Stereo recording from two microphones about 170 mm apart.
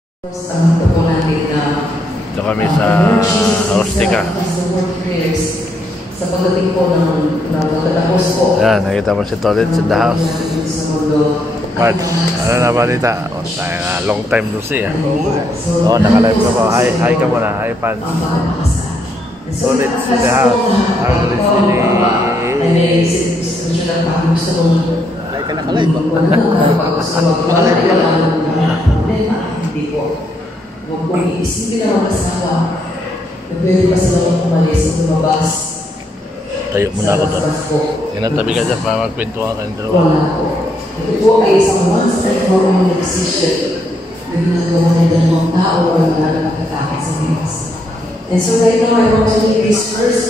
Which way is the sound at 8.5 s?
Centre (ahead or behind).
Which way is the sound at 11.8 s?
15° right (ahead or behind).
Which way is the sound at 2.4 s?
10° left (ahead or behind).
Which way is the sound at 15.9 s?
20° right (ahead or behind).